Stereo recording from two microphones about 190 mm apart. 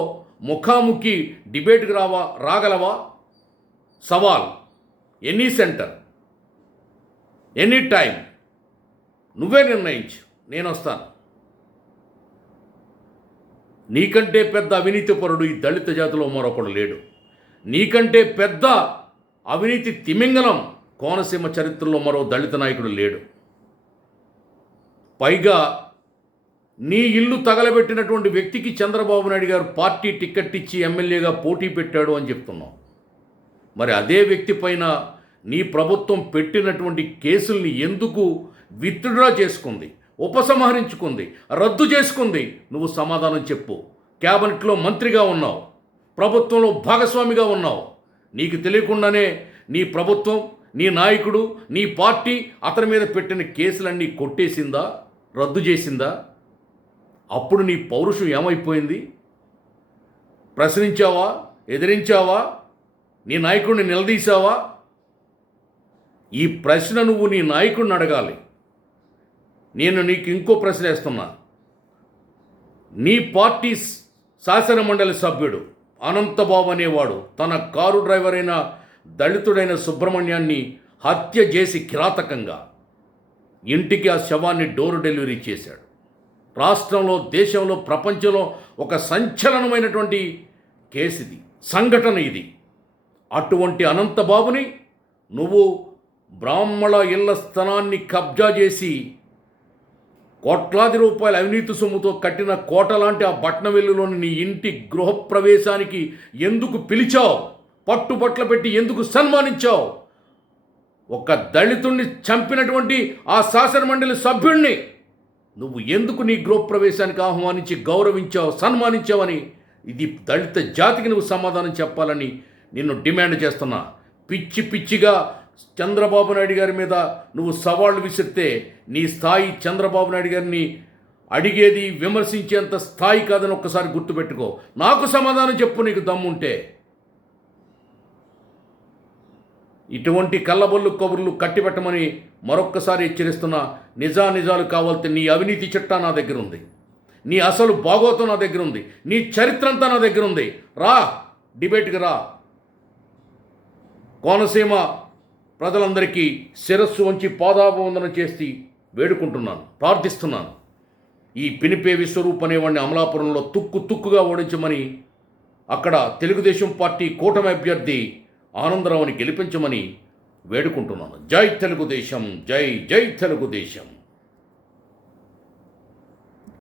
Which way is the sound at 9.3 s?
5° left (ahead or behind).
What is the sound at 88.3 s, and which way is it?
A man's voice, 5° left (ahead or behind).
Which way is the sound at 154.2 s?
5° left (ahead or behind).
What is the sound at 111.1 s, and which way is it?
A man's voice, 5° left (ahead or behind).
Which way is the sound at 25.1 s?
5° left (ahead or behind).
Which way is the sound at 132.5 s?
5° left (ahead or behind).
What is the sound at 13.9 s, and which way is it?
A man's voice, 5° left (ahead or behind).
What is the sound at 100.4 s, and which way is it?
A man's voice, 5° left (ahead or behind).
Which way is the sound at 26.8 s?
5° left (ahead or behind).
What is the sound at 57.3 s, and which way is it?
A man's voice, 5° left (ahead or behind).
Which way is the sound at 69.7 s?
5° left (ahead or behind).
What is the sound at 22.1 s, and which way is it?
A man's voice, 5° left (ahead or behind).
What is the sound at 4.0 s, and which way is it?
A man's voice, 5° left (ahead or behind).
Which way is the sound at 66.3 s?
5° left (ahead or behind).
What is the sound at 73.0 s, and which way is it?
A man's voice, 5° left (ahead or behind).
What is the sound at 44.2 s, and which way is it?
A man's voice, 5° left (ahead or behind).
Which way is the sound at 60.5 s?
5° left (ahead or behind).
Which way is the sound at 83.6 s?
5° left (ahead or behind).